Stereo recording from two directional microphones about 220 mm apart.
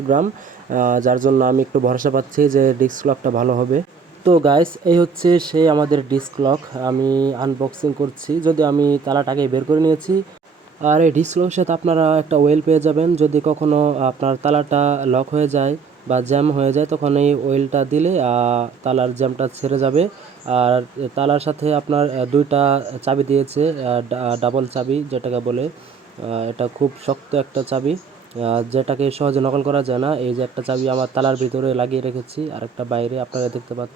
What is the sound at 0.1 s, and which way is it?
Speech, 35° right (ahead or behind).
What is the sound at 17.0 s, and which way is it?
Speech, 30° right (ahead or behind).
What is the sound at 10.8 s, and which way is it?
Speech, 35° right (ahead or behind).